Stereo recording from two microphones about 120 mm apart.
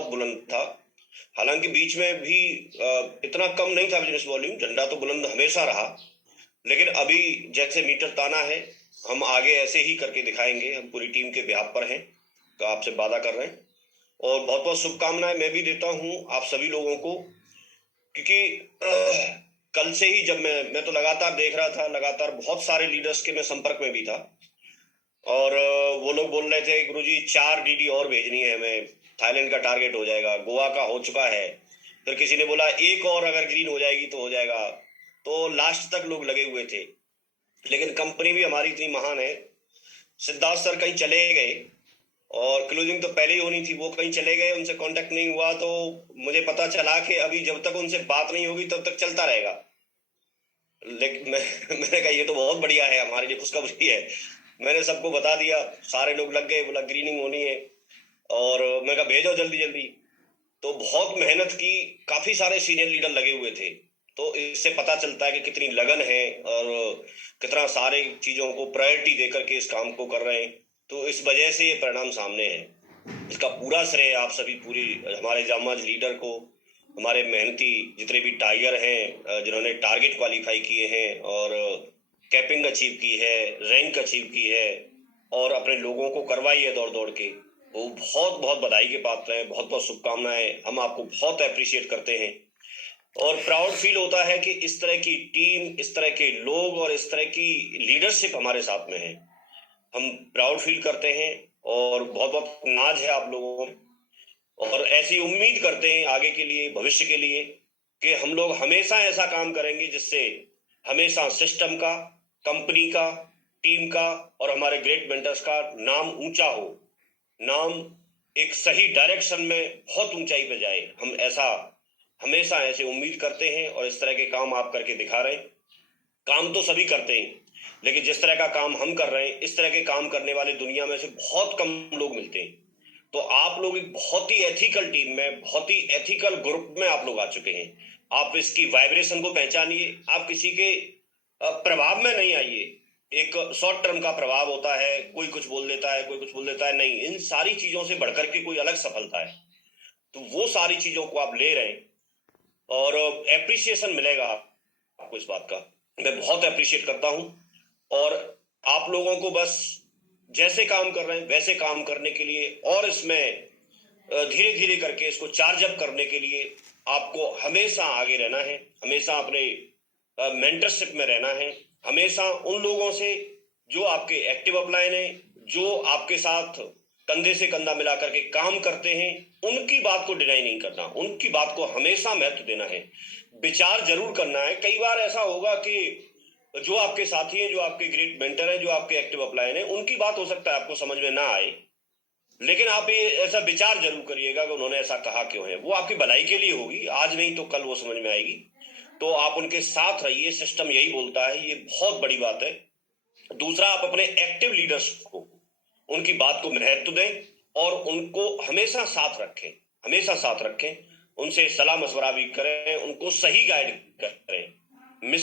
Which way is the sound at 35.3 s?
65° right (ahead or behind).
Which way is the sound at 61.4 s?
65° right (ahead or behind).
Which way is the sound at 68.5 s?
5° left (ahead or behind).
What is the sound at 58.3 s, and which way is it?
A man's voice, 65° right (ahead or behind).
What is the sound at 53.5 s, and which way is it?
A man's voice, 65° right (ahead or behind).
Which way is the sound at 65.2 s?
65° right (ahead or behind).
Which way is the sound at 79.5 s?
15° left (ahead or behind).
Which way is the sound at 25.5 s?
10° left (ahead or behind).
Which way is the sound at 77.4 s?
65° right (ahead or behind).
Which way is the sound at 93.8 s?
15° left (ahead or behind).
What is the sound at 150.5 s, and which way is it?
A man's voice, 15° left (ahead or behind).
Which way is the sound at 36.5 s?
70° right (ahead or behind).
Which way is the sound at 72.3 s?
65° right (ahead or behind).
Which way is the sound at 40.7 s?
65° right (ahead or behind).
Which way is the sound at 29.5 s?
65° right (ahead or behind).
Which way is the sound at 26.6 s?
65° right (ahead or behind).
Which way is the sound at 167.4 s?
15° left (ahead or behind).